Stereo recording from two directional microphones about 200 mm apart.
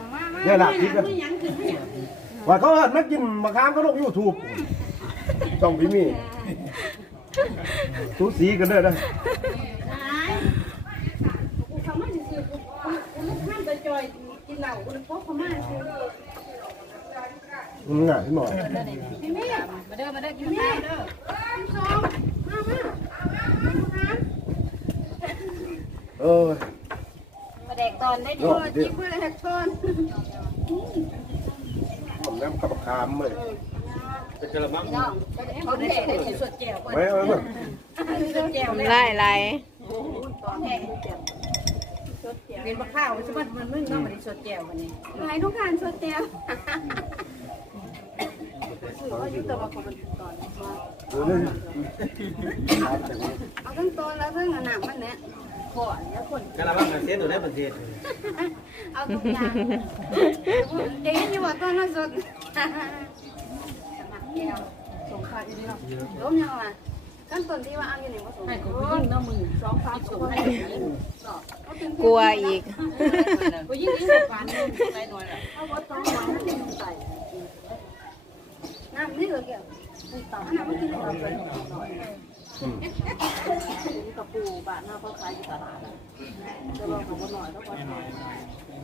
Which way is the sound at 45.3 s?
5° right (ahead or behind).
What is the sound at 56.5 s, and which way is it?
A man's voice, 55° left (ahead or behind).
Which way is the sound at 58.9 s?
5° right (ahead or behind).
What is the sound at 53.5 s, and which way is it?
A woman's voice, 10° right (ahead or behind).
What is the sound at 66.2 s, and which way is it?
A woman's voice, 10° right (ahead or behind).